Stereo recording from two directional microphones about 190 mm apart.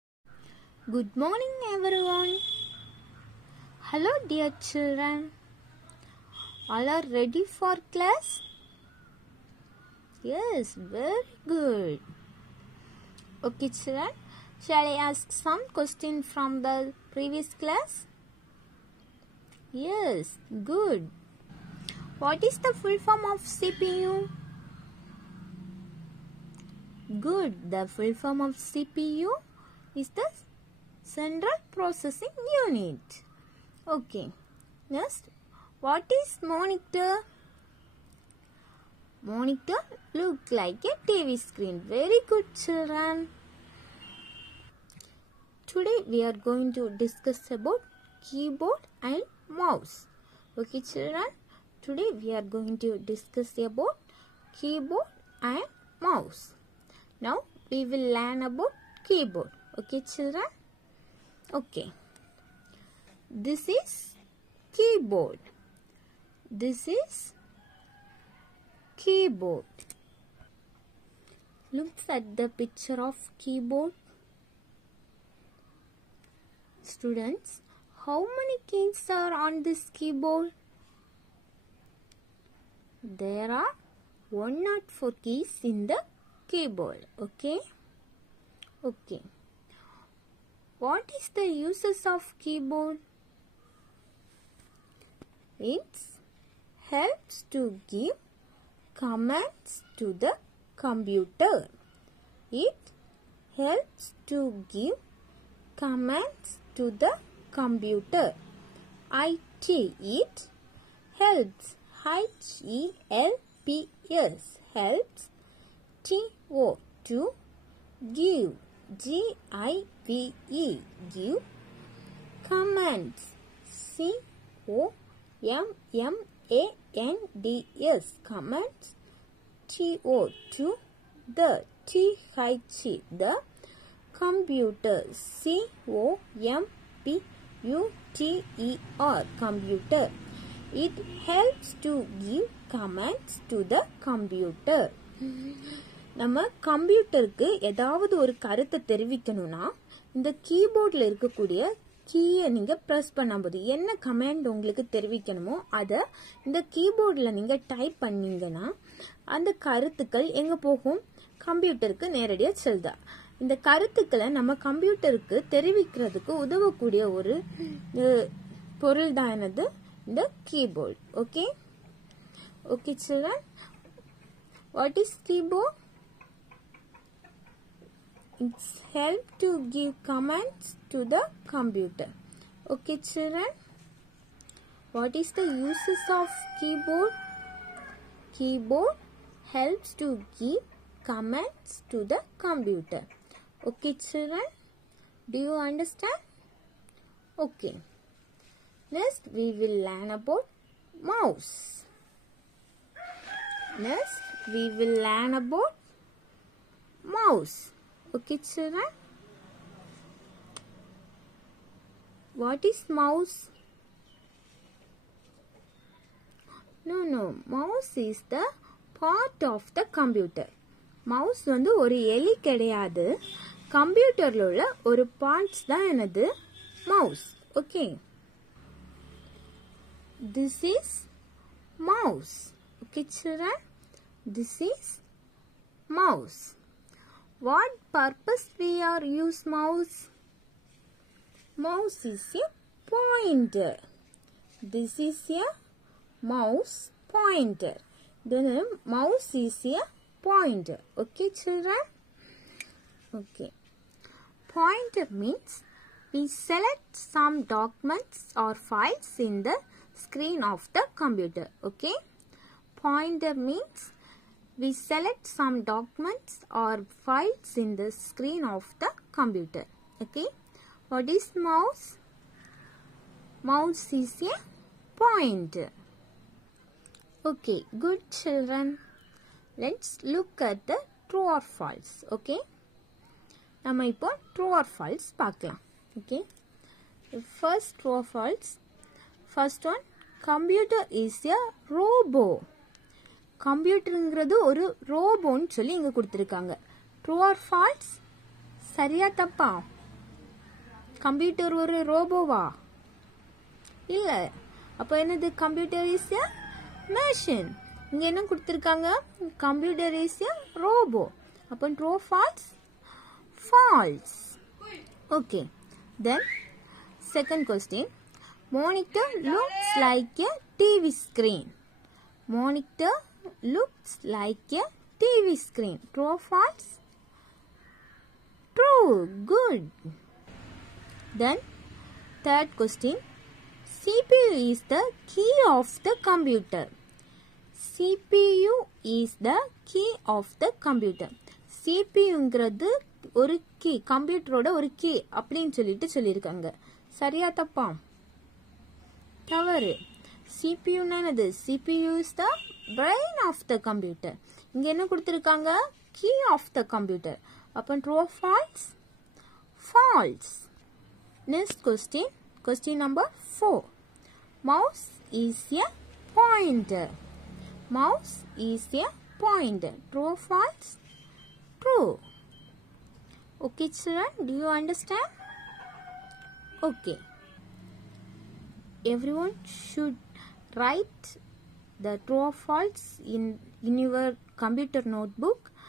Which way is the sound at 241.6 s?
20° right (ahead or behind).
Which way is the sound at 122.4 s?
20° right (ahead or behind).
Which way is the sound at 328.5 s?
20° right (ahead or behind).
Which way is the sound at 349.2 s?
20° right (ahead or behind).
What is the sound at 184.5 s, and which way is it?
Chicken, 25° right (ahead or behind).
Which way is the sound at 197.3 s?
20° right (ahead or behind).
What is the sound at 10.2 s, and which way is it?
A woman's voice, 20° right (ahead or behind).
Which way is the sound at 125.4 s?
20° right (ahead or behind).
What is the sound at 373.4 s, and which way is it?
A woman's voice, 20° right (ahead or behind).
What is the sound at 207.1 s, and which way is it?
Speech, 15° right (ahead or behind).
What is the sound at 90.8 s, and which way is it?
Speech, 20° right (ahead or behind).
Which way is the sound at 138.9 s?
20° right (ahead or behind).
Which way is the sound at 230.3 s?
20° right (ahead or behind).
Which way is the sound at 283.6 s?
20° right (ahead or behind).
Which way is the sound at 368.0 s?
20° right (ahead or behind).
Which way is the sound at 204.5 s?
20° right (ahead or behind).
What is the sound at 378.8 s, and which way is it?
A woman's voice, 20° right (ahead or behind).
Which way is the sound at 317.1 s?
15° right (ahead or behind).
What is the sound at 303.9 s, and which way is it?
A woman's voice, 20° right (ahead or behind).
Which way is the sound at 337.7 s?
20° right (ahead or behind).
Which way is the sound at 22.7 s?
15° right (ahead or behind).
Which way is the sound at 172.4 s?
20° right (ahead or behind).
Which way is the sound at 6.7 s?
20° right (ahead or behind).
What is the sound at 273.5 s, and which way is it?
A woman's voice, 10° right (ahead or behind).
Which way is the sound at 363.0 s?
25° right (ahead or behind).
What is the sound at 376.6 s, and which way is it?
A woman's voice, 20° right (ahead or behind).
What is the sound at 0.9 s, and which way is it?
Speech, 15° right (ahead or behind).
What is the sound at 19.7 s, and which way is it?
A woman's voice, 20° right (ahead or behind).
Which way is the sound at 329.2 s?
20° right (ahead or behind).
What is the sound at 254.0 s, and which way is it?
A woman's voice, 15° right (ahead or behind).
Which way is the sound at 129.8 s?
20° right (ahead or behind).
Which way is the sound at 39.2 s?
15° right (ahead or behind).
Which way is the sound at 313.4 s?
15° right (ahead or behind).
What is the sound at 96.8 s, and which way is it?
A woman's voice, 20° right (ahead or behind).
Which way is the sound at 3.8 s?
20° right (ahead or behind).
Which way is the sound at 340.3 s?
20° right (ahead or behind).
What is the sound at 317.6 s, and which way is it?
A woman's voice, 15° right (ahead or behind).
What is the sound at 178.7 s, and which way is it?
A woman's voice, 25° right (ahead or behind).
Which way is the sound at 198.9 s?
20° right (ahead or behind).